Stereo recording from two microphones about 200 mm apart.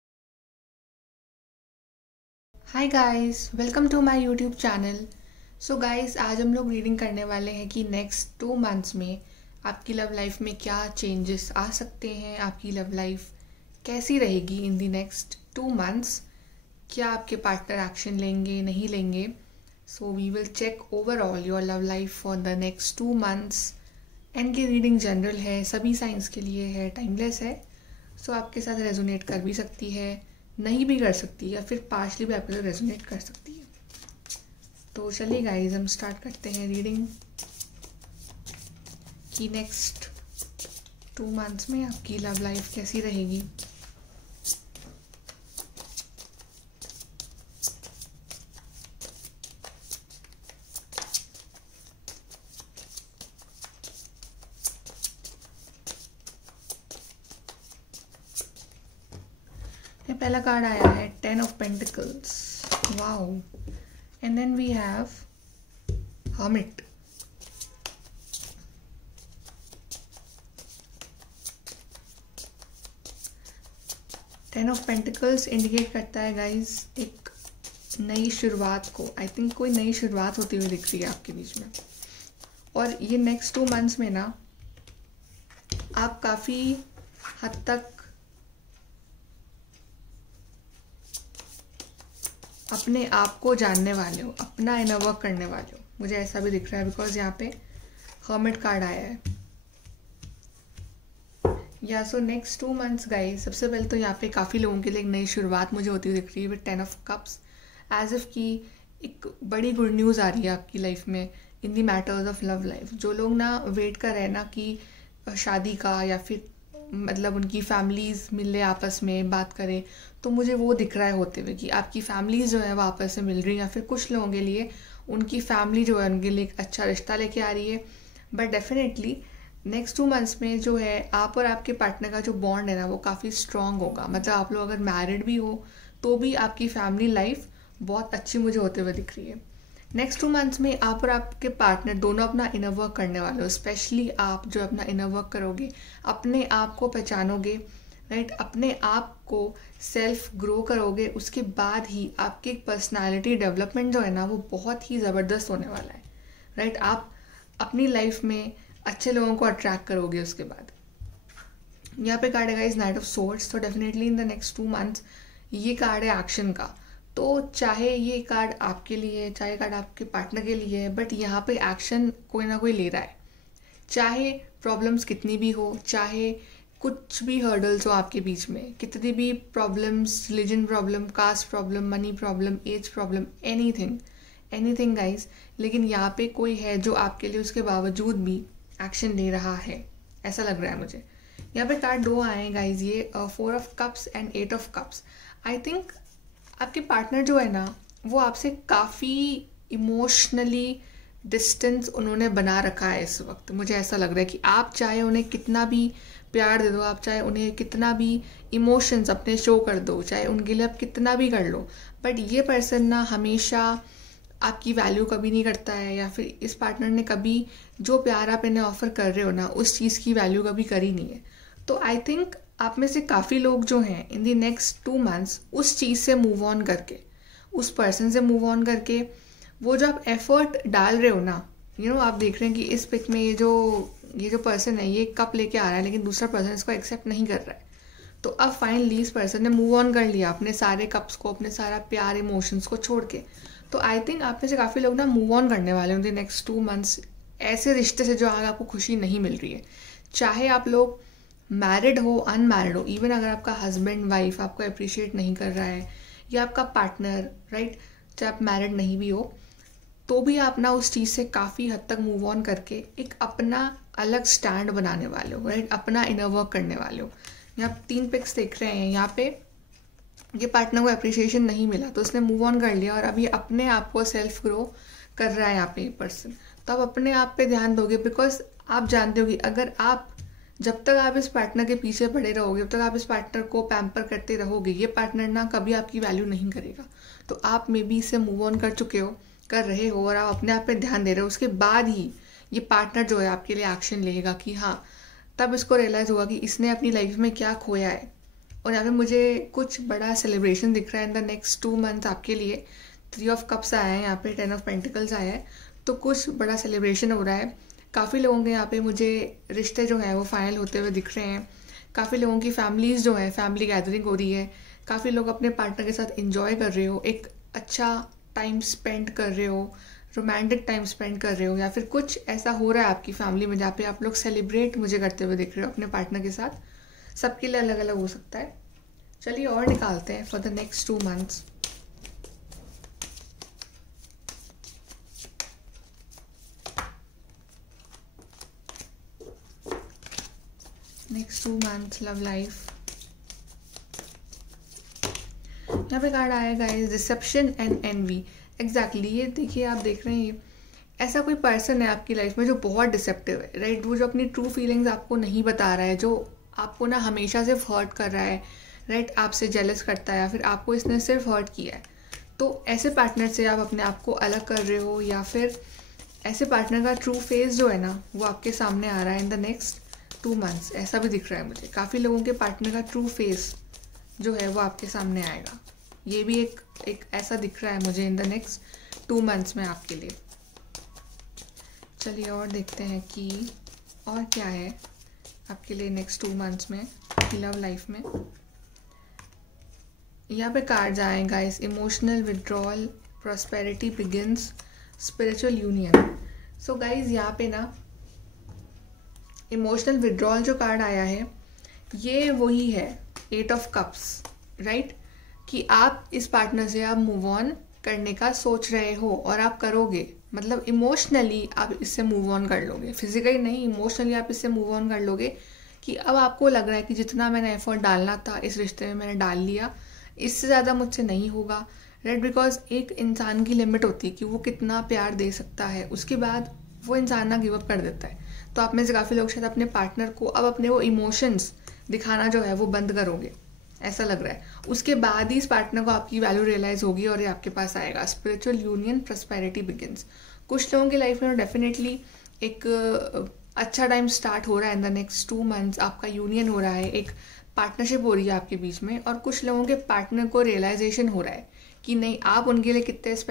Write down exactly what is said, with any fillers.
Hi guys, welcome to my YouTube channel. So guys, आज हम लोग रीडिंग करने वाले हैं कि नेक्स्ट टू मंथ्स में आपकी लव लाइफ में क्या चेंजेस आ सकते हैं, आपकी लव लाइफ कैसी रहेगी इन दी नेक्स्ट टू मंथ्स, क्या आपके पार्टनर एक्शन लेंगे नहीं लेंगे। So we will check overall your love life for the next two months. And की रीडिंग जनरल है, सभी साइंस के लिए है, टाइमलेस है। सो so, आपके साथ रेजोनेट कर भी सकती है, नहीं भी कर सकती, या फिर पार्शली भी आपके साथ रेजोनेट कर सकती है। तो चलिए गाइस, हम स्टार्ट करते हैं रीडिंग कि नेक्स्ट टू मंथ्स में आपकी लव लाइफ कैसी रहेगी। पहला कार्ड आया है ten of pentacles, wow. And then we have hermit. Ten of pentacles indicate करता है गाइज एक नई शुरुआत को। आई थिंक कोई नई शुरुआत होती हुई दिख रही है आपके बीच में। और ये नेक्स्ट टू मंथ्स में ना आप काफ़ी हद तक अपने आप को जानने वाले हो, अपना इनर वर्क करने वाले हो, मुझे ऐसा भी दिख रहा है बिकॉज यहाँ पे हर्मिट कार्ड आया है। या so next two months guys, सबसे पहले तो यहाँ पे काफ़ी लोगों के लिए एक नई शुरुआत मुझे होती हुई दिख रही है with ten of cups, as if की एक बड़ी गुड न्यूज़ आ रही है आपकी लाइफ में इन दी मैटर्स ऑफ लव लाइफ। जो लोग ना वेट कर रहे हैं ना कि शादी का, या फिर मतलब उनकी फैमिलीज़ मिले, आपस में बात करें, तो मुझे वो दिख रहा है होते हुए कि आपकी फैमिलीज़ जो है वो आपस में मिल रही हैं, या फिर कुछ लोगों के लिए उनकी फैमिली जो है उनके लिए एक अच्छा रिश्ता लेके आ रही है। But definitely next two months में जो है आप और आपके पार्टनर का जो बॉन्ड है ना वो काफ़ी स्ट्रॉन्ग होगा। मतलब आप लोग अगर मैरिड भी हो तो भी आपकी फैमिली लाइफ बहुत अच्छी मुझे होते हुए दिख रही है। नेक्स्ट टू मंथ्स में आप और आपके पार्टनर दोनों अपना इनर वर्क करने वाले हो। स्पेशली आप जो अपना इनर वर्क करोगे, अपने आप को पहचानोगे, राइट, अपने आप को सेल्फ ग्रो करोगे, उसके बाद ही आपकी पर्सनालिटी डेवलपमेंट जो है ना वो बहुत ही ज़बरदस्त होने वाला है, राइट। आप अपनी लाइफ में अच्छे लोगों को अट्रैक्ट करोगे उसके बाद। यहाँ पे कार्ड है गाइस नाइट ऑफ सोर्ड्स। तो definitely in the next two months ये कार्ड है एक्शन का। तो चाहे ये कार्ड आपके लिए है, चाहे कार्ड आपके पार्टनर के लिए है, बट यहाँ पे एक्शन कोई ना कोई ले रहा है। चाहे प्रॉब्लम्स कितनी भी हो, चाहे कुछ भी हर्डल्स हो आपके बीच में, कितनी भी problems, religion problem, cast problem, money problem, as problem, anything anything guys, लेकिन यहाँ पे कोई है जो आपके लिए उसके बावजूद भी एक्शन ले रहा है, ऐसा लग रहा है मुझे। यहाँ पे कार्ड दो आए हैं गाइस, ये four of cups and eight of cups. I think आपके पार्टनर जो है ना वो आपसे काफ़ी इमोशनली डिस्टेंस उन्होंने बना रखा है इस वक्त। मुझे ऐसा लग रहा है कि आप चाहे उन्हें कितना भी प्यार दे दो, आप चाहे उन्हें कितना भी इमोशंस अपने शो कर दो, चाहे उनके लिए आप कितना भी कर लो, बट ये पर्सन ना हमेशा आपकी वैल्यू कभी नहीं करता है, या फिर इस पार्टनर ने कभी जो प्यार आप इन्हें ऑफर कर रहे हो ना उस चीज़ की वैल्यू कभी करी नहीं है। तो आई थिंक आप में से काफ़ी लोग जो हैं इन दी नेक्स्ट टू मंथ्स उस चीज़ से मूव ऑन करके, उस पर्सन से मूव ऑन करके, वो जो आप एफर्ट डाल रहे हो ना, यू you नो know, आप देख रहे हैं कि इस पिक में ये जो ये जो पर्सन है ये कप लेके आ रहा है, लेकिन दूसरा पर्सन इसको एक्सेप्ट नहीं कर रहा है, तो अब फाइनली इस पर्सन ने मूव ऑन कर लिया अपने सारे कप्स को, अपने सारा प्यार इमोशंस को छोड़ के। तो आई थिंक आप में से काफ़ी लोग ना मूव ऑन करने वाले होंगे नेक्स्ट टू मंथ्स ऐसे रिश्ते से जो आगे आपको खुशी नहीं मिल रही है। चाहे आप लोग मैरिड हो, अनमैरिड हो, इवन अगर आपका हस्बैंड वाइफ आपको अप्रिशिएट नहीं कर रहा है या आपका पार्टनर, राइट, चाहे आप मैरिड नहीं भी हो, तो भी आप ना उस चीज़ से काफ़ी हद तक मूव ऑन करके एक अपना अलग स्टैंड बनाने वाले हो, राइट, अपना इनर वर्क करने वाले हो। यहाँ तीन पिक्स देख रहे हैं, यहाँ पे ये पार्टनर को अप्रिशिएशन नहीं मिला तो उसने मूव ऑन कर लिया और अभी अपने आप को सेल्फ ग्रो कर रहा है यहाँ पे ये पर्सन। तो आप अपने आप पे ध्यान दोगे, बिकॉज आप जानते हो कि अगर आप जब तक आप इस पार्टनर के पीछे पड़े रहोगे, जब तक आप इस पार्टनर को पैम्पर करते रहोगे, ये पार्टनर ना कभी आपकी वैल्यू नहीं करेगा। तो आप मे बी इससे मूव ऑन कर चुके हो, कर रहे हो और आप अपने आप पे ध्यान दे रहे हो, उसके बाद ही ये पार्टनर जो है आपके लिए एक्शन लेगा कि हाँ, तब इसको रियलाइज़ होगा कि इसने अपनी लाइफ में क्या खोया है। और यहाँ पे मुझे कुछ बड़ा सेलिब्रेशन दिख रहा है in the next two month आपके लिए। थ्री ऑफ कप्स आया है, यहाँ पे टेन ऑफ पेंटिकल्स आया है, तो कुछ बड़ा सेलिब्रेशन हो रहा है। काफ़ी लोगों के यहाँ पे मुझे रिश्ते जो है वो फाइनल होते हुए दिख रहे हैं। काफ़ी लोगों की फैमिलीज़ जो है, फैमिली गैदरिंग हो रही है। काफ़ी लोग अपने पार्टनर के साथ इंजॉय कर रहे हो, एक अच्छा टाइम स्पेंड कर रहे हो, रोमांटिक टाइम स्पेंड कर रहे हो, या फिर कुछ ऐसा हो रहा है आपकी फैमिली में जहाँ पे आप लोग सेलिब्रेट मुझे करते हुए दिख रहे हो अपने पार्टनर के साथ। सबके लिए अलग अलग हो सकता है। चलिए और निकालते हैं for the next two months. Next two months love life. यहाँ पे कार्ड आया guys, dissipation and N V. Exactly ये देखिए, आप देख रहे हैं ऐसा कोई पर्सन है आपकी लाइफ में जो बहुत डिसेप्टिव है, राइट, वो जो अपनी ट्रू फीलिंग्स आपको नहीं बता रहा है, जो आपको ना हमेशा सिर्फ हर्ट कर रहा है, राइट, आपसे जेलस करता है या फिर आपको इसने सिर्फ हर्ट किया है। तो ऐसे पार्टनर से आप अपने आप को अलग कर रहे हो, या फिर ऐसे पार्टनर का ट्रू फेस जो है ना वो आपके सामने आ रहा है in the next two months. ऐसा भी दिख रहा है मुझे, काफ़ी लोगों के पार्टनर का ट्रू फेस जो है वो आपके सामने आएगा। ये भी एक एक ऐसा दिख रहा है मुझे in the next two months में आपके लिए। चलिए और देखते हैं कि और क्या है आपके लिए नेक्स्ट टू मंथ्स में लव लाइफ में। यहाँ पे कार्ड्स आए guys, emotional withdrawal, prosperity begins, spiritual union. So guys यहाँ पे ना इमोशनल विड्रॉल जो कार्ड आया है ये वही है एट ऑफ कप्स, राइट, कि आप इस पार्टनर से आप मूव ऑन करने का सोच रहे हो और आप करोगे, मतलब इमोशनली आप इससे मूव ऑन कर लोगे, फिजिकली नहीं, इमोशनली आप इससे मूव ऑन कर लोगे कि अब आपको लग रहा है कि जितना मैंने एफर्ट डालना था इस रिश्ते में मैंने डाल लिया, इससे ज़्यादा मुझसे नहीं होगा, राइट, बिकॉज एक इंसान की लिमिट होती है कि वो कितना प्यार दे सकता है, उसके बाद वो इंसान ना गिव अप कर देता है। तो आप में से काफ़ी लोग शायद अपने पार्टनर को अब अपने वो इमोशंस दिखाना जो है वो बंद करोगे, ऐसा लग रहा है। उसके बाद ही इस पार्टनर को आपकी वैल्यू रियलाइज़ होगी और ये आपके पास आएगा। Spiritual union, prosperity begins. कुछ लोगों की लाइफ में डेफिनेटली एक अच्छा टाइम स्टार्ट हो रहा है in the next two months, आपका यूनियन हो रहा है, एक पार्टनरशिप हो रही है आपके बीच में, और कुछ लोगों के पार्टनर को रियलाइजेशन हो रहा है कि नहीं, आप उनके लिए कितने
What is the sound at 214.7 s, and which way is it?
Speech, 55° left (ahead or behind).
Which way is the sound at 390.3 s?
50° left (ahead or behind).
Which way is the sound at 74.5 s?
55° left (ahead or behind).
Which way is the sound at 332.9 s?
25° left (ahead or behind).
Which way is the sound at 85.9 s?
50° left (ahead or behind).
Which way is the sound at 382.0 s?
55° left (ahead or behind).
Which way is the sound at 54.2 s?
20° left (ahead or behind).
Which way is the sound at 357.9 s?
50° left (ahead or behind).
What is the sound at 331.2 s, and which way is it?
Finger snapping, 30° left (ahead or behind).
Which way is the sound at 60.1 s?
50° left (ahead or behind).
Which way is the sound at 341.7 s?
55° left (ahead or behind).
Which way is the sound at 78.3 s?
55° left (ahead or behind).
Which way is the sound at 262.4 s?
50° left (ahead or behind).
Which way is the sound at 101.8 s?
50° left (ahead or behind).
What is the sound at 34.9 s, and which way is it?
A woman's voice, 50° left (ahead or behind).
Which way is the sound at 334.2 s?
25° left (ahead or behind).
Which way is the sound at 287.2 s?
50° left (ahead or behind).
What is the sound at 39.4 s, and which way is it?
A woman's voice, 55° left (ahead or behind).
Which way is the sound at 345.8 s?
55° left (ahead or behind).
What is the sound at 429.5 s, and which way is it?
A woman's voice, 50° left (ahead or behind).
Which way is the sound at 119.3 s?
50° left (ahead or behind).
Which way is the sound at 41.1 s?
55° left (ahead or behind).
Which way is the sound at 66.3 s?
50° left (ahead or behind).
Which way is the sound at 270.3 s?
50° left (ahead or behind).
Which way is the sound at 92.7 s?
55° left (ahead or behind).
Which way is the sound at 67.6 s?
25° left (ahead or behind).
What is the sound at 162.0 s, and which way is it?
Speech, 50° left (ahead or behind).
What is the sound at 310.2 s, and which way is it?
Speech, 50° left (ahead or behind).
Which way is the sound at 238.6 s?
50° left (ahead or behind).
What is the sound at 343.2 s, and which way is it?
Shuffling cards, 25° left (ahead or behind).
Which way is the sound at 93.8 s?
55° left (ahead or behind).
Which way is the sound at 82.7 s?
55° left (ahead or behind).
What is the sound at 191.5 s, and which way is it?
A woman's voice, 50° left (ahead or behind).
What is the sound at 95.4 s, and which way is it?
A woman's voice, 50° left (ahead or behind).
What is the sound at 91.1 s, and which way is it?
Shuffling cards, 25° left (ahead or behind).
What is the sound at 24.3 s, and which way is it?
A woman's voice, 55° left (ahead or behind).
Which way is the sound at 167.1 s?
50° left (ahead or behind).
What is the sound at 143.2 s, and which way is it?
Speech, 50° left (ahead or behind).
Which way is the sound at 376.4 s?
50° left (ahead or behind).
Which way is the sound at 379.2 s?
50° left (ahead or behind).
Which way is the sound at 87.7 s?
50° left (ahead or behind).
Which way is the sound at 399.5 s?
50° left (ahead or behind).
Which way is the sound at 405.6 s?
50° left (ahead or behind).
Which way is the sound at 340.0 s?
30° left (ahead or behind).